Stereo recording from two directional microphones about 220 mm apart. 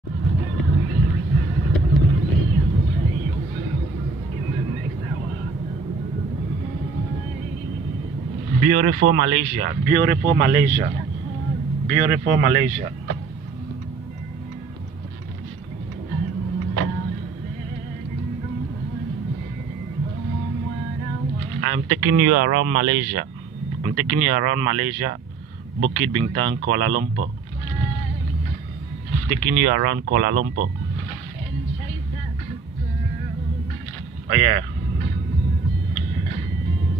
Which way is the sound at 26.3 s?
40° right (ahead or behind).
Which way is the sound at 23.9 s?
90° right.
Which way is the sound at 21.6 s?
40° right (ahead or behind).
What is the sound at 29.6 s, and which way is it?
Speech, 45° right (ahead or behind).